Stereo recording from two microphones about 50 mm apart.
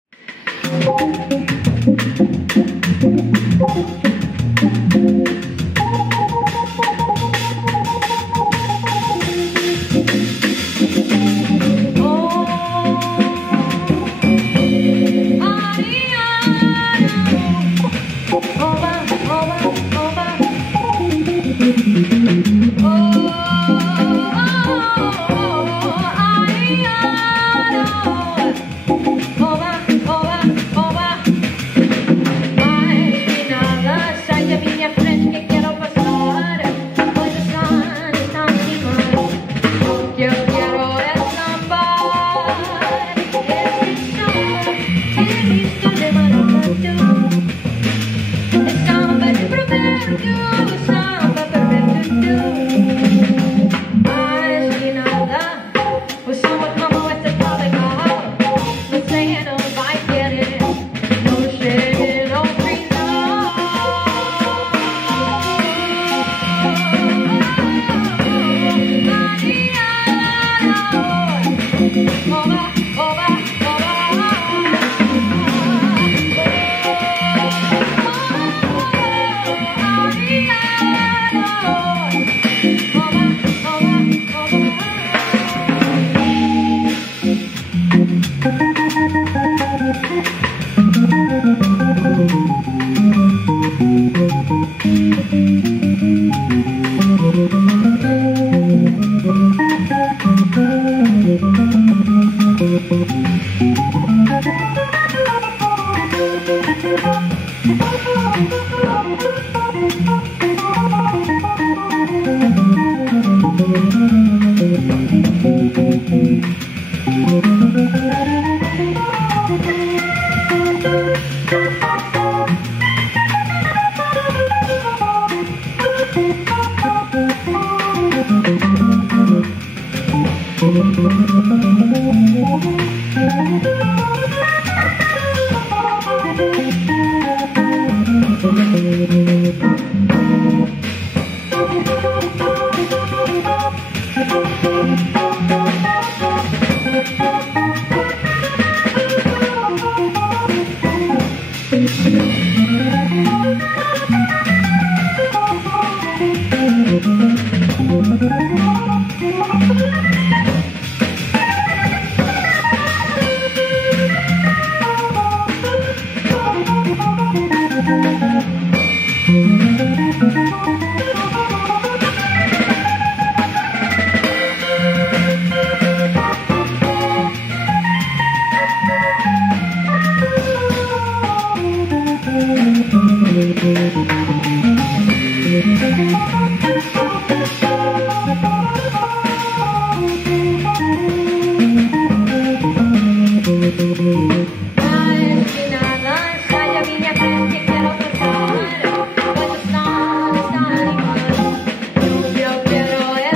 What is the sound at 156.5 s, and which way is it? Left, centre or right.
Music, left.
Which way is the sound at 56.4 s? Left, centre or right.
Left.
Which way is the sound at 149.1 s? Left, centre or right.
Left.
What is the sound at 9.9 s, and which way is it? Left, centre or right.
Music, centre.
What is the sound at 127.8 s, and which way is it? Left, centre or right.
Organ, left.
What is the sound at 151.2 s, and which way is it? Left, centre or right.
Music, left.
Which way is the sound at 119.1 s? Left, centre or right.
Left.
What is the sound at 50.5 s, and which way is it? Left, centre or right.
Music, left.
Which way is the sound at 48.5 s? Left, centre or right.
Left.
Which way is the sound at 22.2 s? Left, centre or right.
Left.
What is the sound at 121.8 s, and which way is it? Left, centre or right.
Organ, left.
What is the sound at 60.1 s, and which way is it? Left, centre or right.
Music, left.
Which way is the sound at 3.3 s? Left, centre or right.
Left.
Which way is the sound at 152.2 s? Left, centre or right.
Left.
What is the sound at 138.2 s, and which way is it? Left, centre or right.
Music, left.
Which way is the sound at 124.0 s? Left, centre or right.
Left.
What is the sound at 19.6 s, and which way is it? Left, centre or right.
Music, centre.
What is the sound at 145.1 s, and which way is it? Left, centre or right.
Music, left.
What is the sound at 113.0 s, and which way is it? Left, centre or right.
Music, left.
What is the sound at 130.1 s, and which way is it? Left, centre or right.
Music, left.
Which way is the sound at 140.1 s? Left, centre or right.
Right.